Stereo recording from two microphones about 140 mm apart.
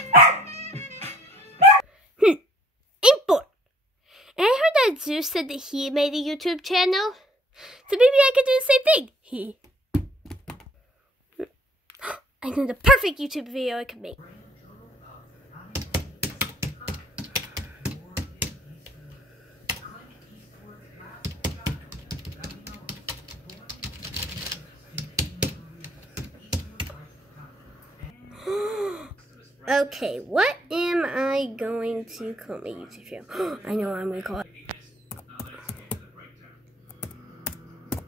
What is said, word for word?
Hmm. Import. And I heard that Zeus said that he made a YouTube channel. So maybe I could do the same thing. He. I know the perfect YouTube video I could make. Okay, what am I going to call my YouTube channel? I know what I'm going to call it.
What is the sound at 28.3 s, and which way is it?
Gasp, centre (ahead or behind).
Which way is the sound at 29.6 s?
Centre (ahead or behind).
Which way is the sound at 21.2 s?
25° right (ahead or behind).